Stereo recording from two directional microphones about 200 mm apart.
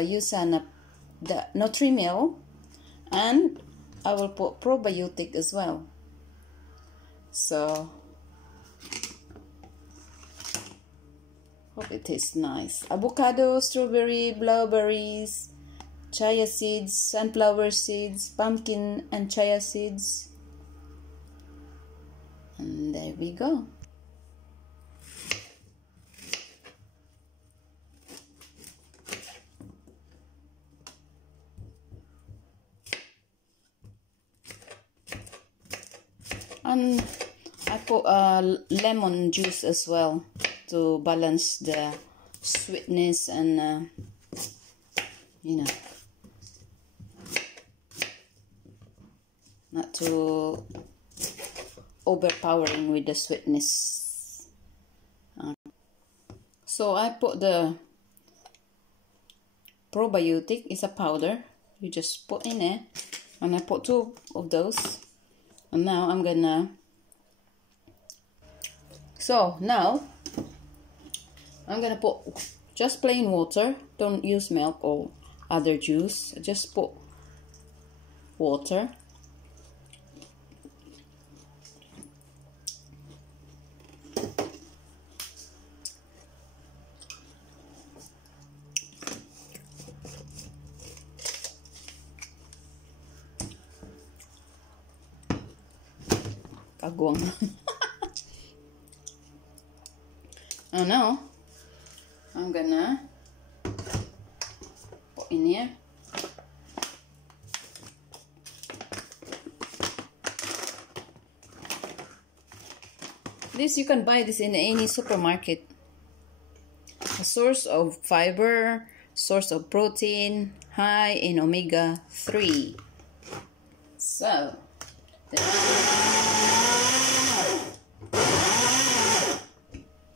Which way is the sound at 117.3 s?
55° left (ahead or behind).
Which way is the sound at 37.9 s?
45° left (ahead or behind).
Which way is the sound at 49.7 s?
45° left (ahead or behind).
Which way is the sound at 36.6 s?
40° left (ahead or behind).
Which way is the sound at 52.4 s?
45° left (ahead or behind).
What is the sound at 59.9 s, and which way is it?
Speech, 30° left (ahead or behind).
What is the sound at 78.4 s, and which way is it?
Speech, 30° left (ahead or behind).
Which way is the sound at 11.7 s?
20° left (ahead or behind).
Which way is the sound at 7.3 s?
20° left (ahead or behind).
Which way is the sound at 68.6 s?
15° left (ahead or behind).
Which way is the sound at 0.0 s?
20° left (ahead or behind).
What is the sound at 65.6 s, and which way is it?
Speech, 30° left (ahead or behind).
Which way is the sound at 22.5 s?
20° left (ahead or behind).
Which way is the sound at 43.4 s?
45° left (ahead or behind).